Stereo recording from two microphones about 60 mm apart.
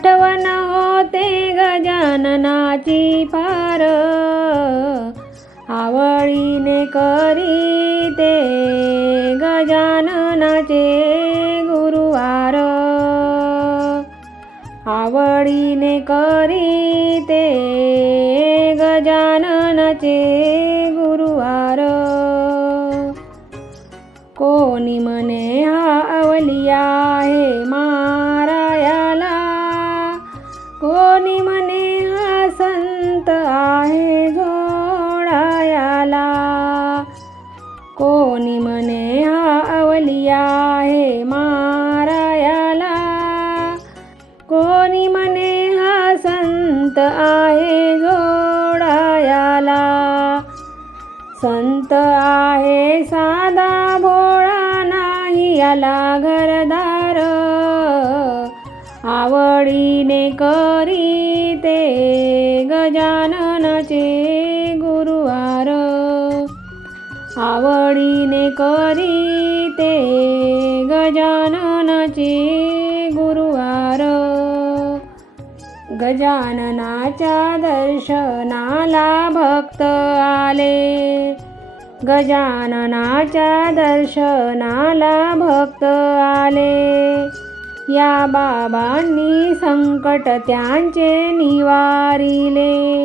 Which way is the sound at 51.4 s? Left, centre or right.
Right.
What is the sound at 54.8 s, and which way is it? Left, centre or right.
Female singing, right.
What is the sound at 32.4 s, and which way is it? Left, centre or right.
Music, right.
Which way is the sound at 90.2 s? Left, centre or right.
Right.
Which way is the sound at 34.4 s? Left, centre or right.
Right.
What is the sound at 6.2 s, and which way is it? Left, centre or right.
Music, right.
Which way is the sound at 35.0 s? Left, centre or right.
Right.